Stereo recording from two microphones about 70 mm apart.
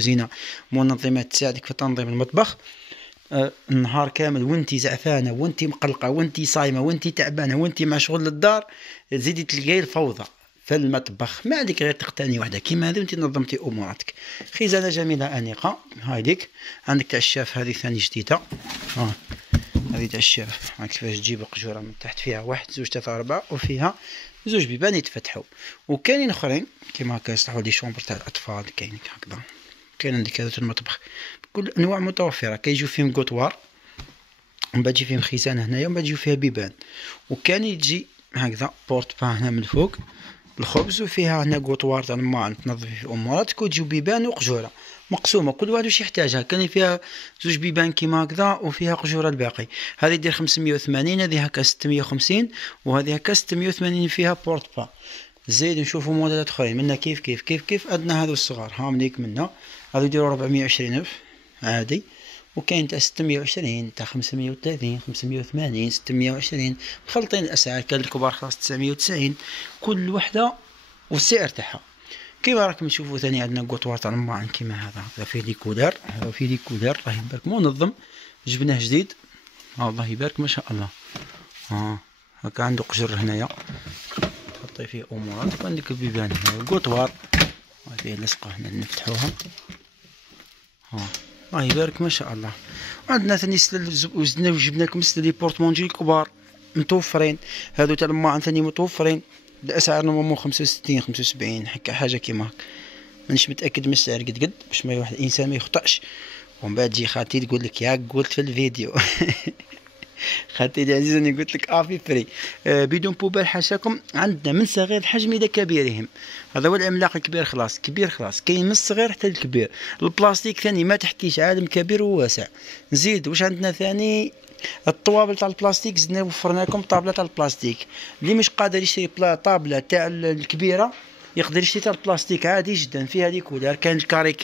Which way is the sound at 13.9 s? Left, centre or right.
Right.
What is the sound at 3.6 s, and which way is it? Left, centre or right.
Speech, right.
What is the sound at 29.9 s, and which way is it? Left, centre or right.
Speech, centre.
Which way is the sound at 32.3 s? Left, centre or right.
Centre.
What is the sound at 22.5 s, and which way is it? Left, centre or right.
Speech, centre.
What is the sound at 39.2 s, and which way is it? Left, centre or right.
Speech, right.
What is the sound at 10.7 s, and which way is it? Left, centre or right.
Speech, left.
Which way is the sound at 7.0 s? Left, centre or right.
Centre.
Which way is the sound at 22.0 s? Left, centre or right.
Right.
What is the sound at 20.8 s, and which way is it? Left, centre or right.
Speech, right.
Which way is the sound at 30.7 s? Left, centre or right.
Centre.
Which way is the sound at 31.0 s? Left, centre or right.
Right.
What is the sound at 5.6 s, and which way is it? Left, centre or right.
Speech, left.